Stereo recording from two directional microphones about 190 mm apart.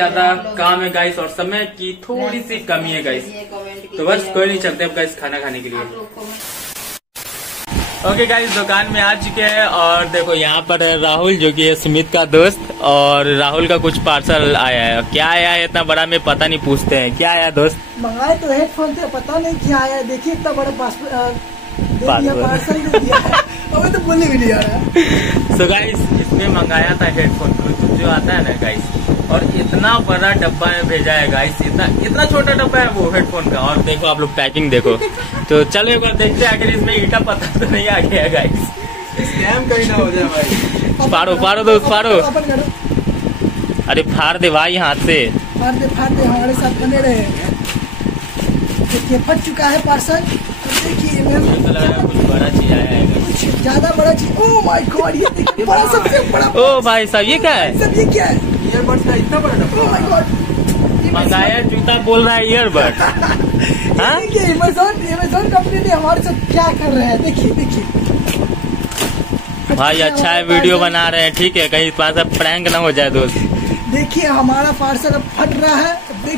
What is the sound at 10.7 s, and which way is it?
Speech, 25° left (ahead or behind).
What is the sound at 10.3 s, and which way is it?
A man's voice, 40° left (ahead or behind).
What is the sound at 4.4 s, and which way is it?
Speech, 10° left (ahead or behind).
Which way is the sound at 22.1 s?
15° left (ahead or behind).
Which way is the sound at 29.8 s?
10° left (ahead or behind).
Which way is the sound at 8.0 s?
10° left (ahead or behind).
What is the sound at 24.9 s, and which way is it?
Speech, centre (ahead or behind).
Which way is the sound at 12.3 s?
Centre (ahead or behind).